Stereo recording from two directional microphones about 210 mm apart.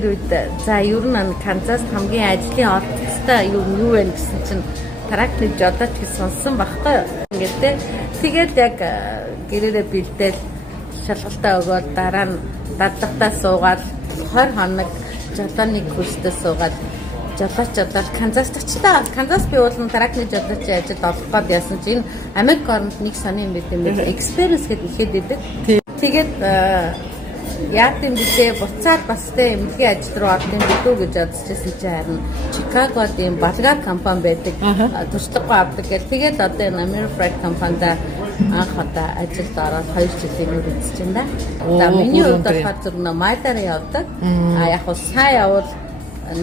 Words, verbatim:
Үйдээ. За ер нь Канзас хамгийн ажлын орцтой юу юу вэ гэсэн чинь трактор жодооч гэж сонссон байхгүй. Ингээд тэ тэгэл яг гэрээрээ бэлдээл шалгалтаа өгөөд дараа нь дадлахтаа суугаад хоёр хоног жодооны курстэй суугаад жодооч жодоо Канзас очтаа. Канзас би уулын трактор жодооч ажилд олох гээд яасан чинь Америк орнд нэг сони юм байт юм бэ. Experience гэдэг ихэд идэг. Тэгээд яат юм битээ буцаад бас тэ эмнэлгийн ажил руу орох юм бидүү гэж бодчихсон чи харин Чикагод ийм балгаар компани байдаг туршлагагүй авдаг гэл тэгээд одоо энэ Amerifreight компанид анх одоо ажилд ороод хоёр жилийн өмнө үзчихсэн да. За миний хувьд болохоор зөвхөн майдаар явдаг. А яг хөө сайн явал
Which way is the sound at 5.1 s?
5° left (ahead or behind).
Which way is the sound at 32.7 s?
15° left (ahead or behind).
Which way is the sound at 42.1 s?
15° left (ahead or behind).